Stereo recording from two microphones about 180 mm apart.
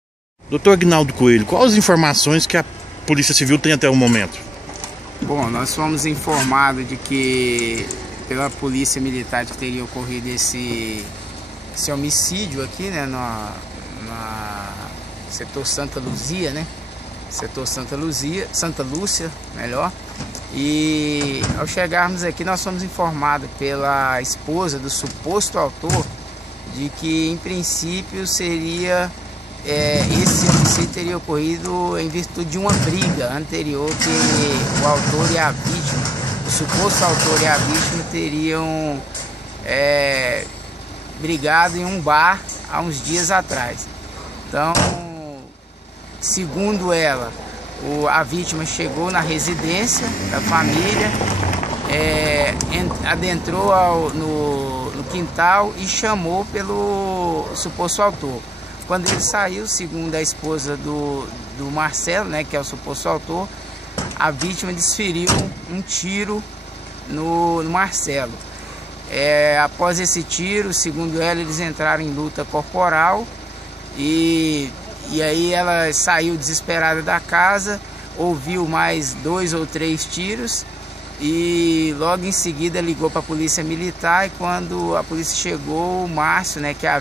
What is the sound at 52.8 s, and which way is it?
Speech, 5° right (ahead or behind).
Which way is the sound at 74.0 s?
65° right (ahead or behind).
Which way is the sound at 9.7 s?
60° right (ahead or behind).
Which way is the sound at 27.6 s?
20° left (ahead or behind).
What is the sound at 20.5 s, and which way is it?
Rain, 75° right (ahead or behind).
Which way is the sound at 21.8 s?
5° right (ahead or behind).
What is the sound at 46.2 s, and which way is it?
Speech, 5° right (ahead or behind).